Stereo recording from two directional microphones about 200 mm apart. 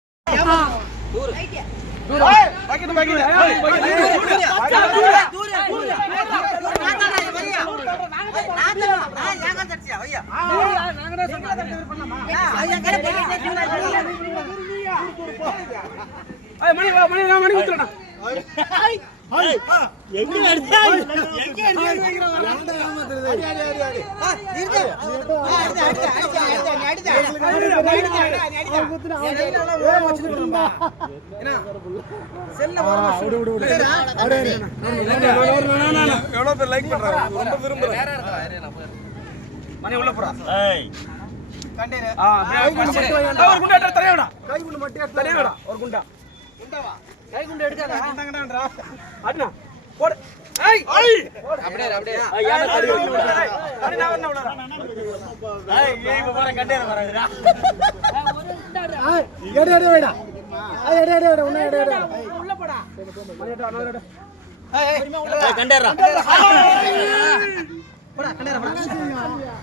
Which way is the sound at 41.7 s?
50° left (ahead or behind).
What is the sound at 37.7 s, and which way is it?
Speech, 35° right (ahead or behind).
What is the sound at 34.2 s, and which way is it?
A man's voice, 45° left (ahead or behind).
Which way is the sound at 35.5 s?
30° left (ahead or behind).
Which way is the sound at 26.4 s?
80° left.